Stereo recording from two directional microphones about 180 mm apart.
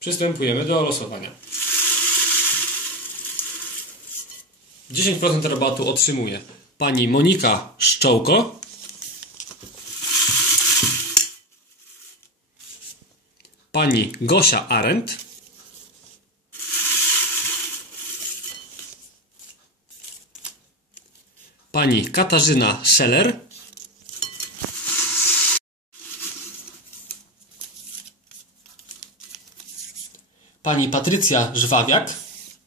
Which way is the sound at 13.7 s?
65° left (ahead or behind).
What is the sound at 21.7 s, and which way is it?
Speech, 65° left (ahead or behind).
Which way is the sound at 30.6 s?
45° left (ahead or behind).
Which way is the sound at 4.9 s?
60° left (ahead or behind).